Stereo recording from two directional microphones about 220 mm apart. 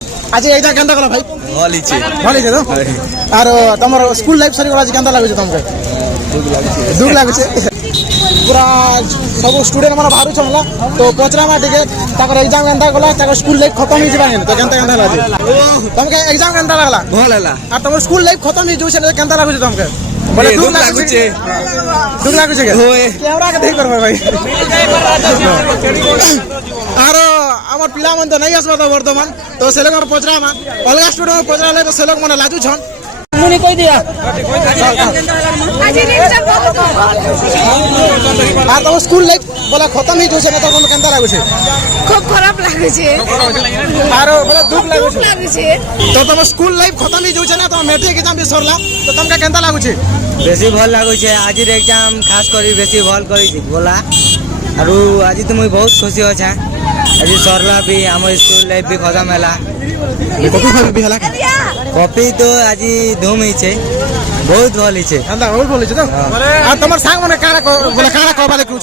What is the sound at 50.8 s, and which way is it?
Speech, 50° right (ahead or behind).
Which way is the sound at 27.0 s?
45° right (ahead or behind).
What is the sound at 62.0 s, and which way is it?
Speech, 50° right (ahead or behind).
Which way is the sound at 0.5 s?
40° right (ahead or behind).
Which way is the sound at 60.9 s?
35° right (ahead or behind).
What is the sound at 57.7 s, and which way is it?
Speech, 50° right (ahead or behind).